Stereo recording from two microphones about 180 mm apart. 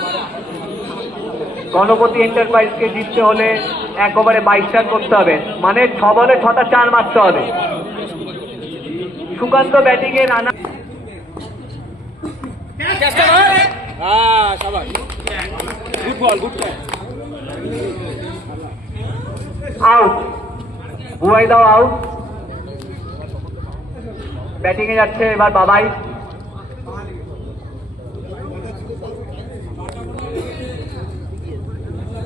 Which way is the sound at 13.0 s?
90° right.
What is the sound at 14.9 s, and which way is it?
Speech, 75° right (ahead or behind).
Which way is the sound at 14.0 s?
35° right (ahead or behind).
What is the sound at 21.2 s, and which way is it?
A man's voice, 5° left (ahead or behind).